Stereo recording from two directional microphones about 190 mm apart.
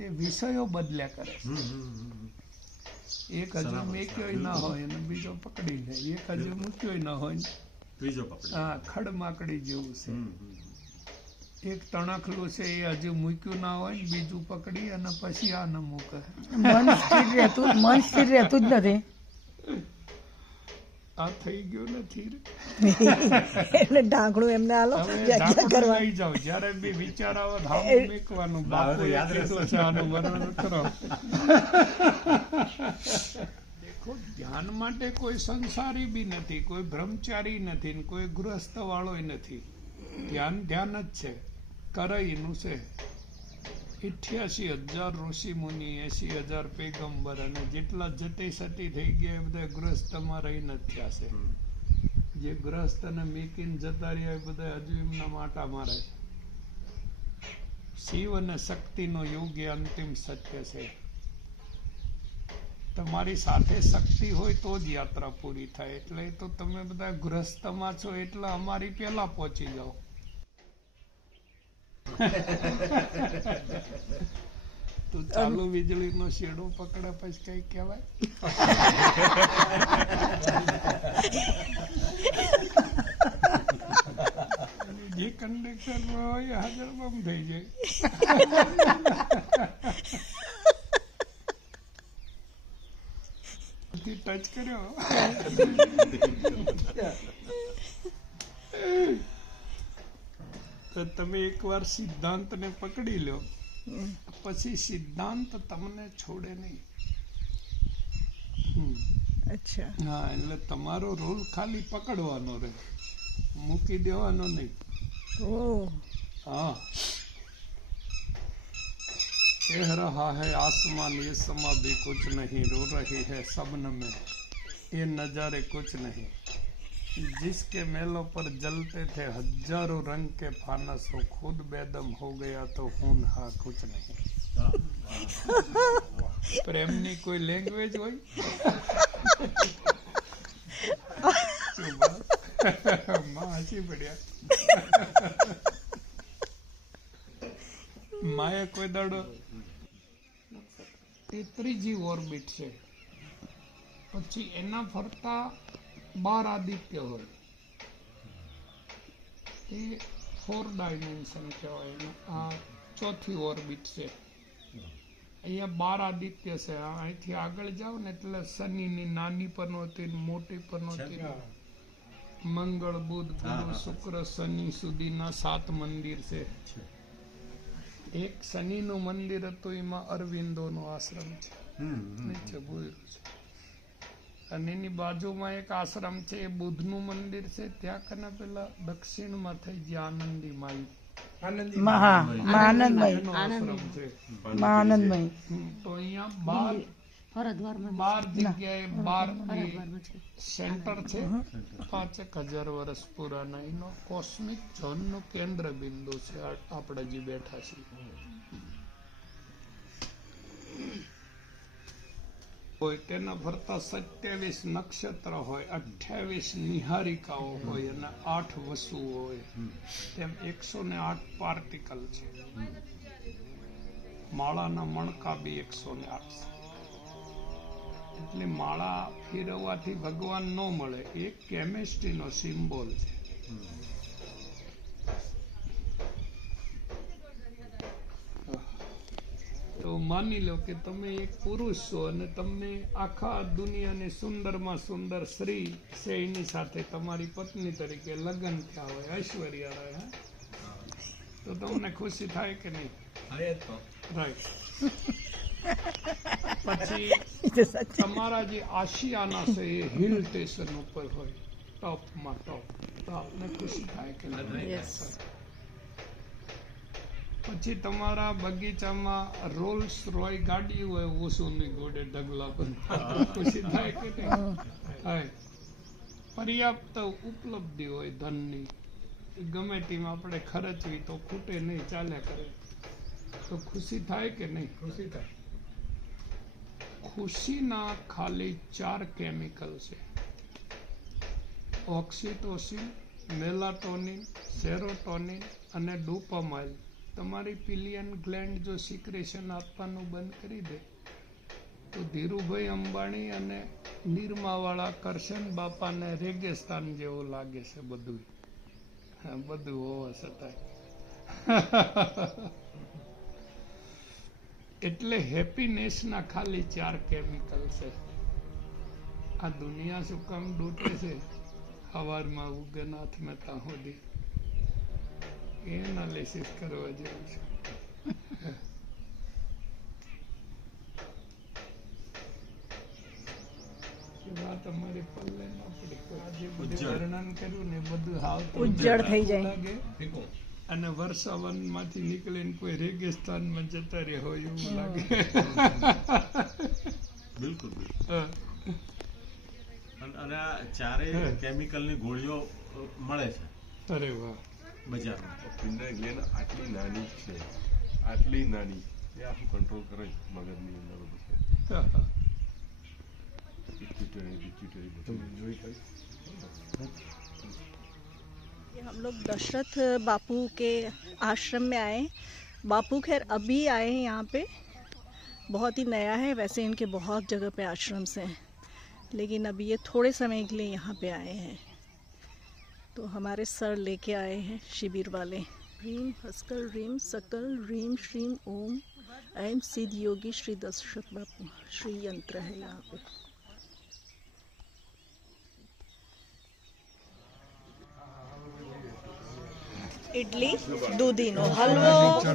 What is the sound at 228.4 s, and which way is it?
A man's voice, 15° right (ahead or behind).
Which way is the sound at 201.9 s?
25° right (ahead or behind).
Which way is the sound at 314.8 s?
20° right (ahead or behind).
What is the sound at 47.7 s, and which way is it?
A man's voice, 25° right (ahead or behind).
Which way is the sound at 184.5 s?
10° right (ahead or behind).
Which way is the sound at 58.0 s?
25° right (ahead or behind).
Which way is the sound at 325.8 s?
10° right (ahead or behind).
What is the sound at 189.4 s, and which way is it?
A man's voice, 10° right (ahead or behind).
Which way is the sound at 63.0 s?
20° right (ahead or behind).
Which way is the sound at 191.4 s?
10° right (ahead or behind).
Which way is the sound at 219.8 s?
Centre (ahead or behind).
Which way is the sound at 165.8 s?
25° right (ahead or behind).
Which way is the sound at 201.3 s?
10° right (ahead or behind).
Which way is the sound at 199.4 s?
Centre (ahead or behind).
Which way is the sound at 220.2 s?
20° right (ahead or behind).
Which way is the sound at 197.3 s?
Centre (ahead or behind).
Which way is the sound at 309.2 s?
10° right (ahead or behind).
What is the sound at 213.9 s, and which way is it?
Speech, 15° right (ahead or behind).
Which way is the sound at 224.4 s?
15° right (ahead or behind).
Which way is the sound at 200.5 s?
20° right (ahead or behind).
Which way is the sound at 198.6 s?
20° right (ahead or behind).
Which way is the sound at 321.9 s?
15° right (ahead or behind).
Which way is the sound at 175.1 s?
30° right (ahead or behind).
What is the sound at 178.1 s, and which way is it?
Speech, 30° right (ahead or behind).